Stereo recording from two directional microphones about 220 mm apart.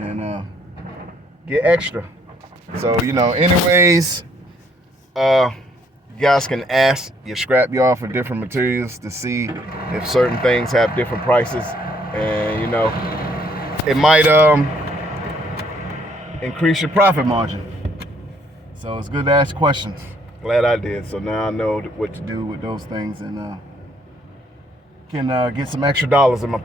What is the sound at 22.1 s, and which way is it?
Speech, 20° right (ahead or behind).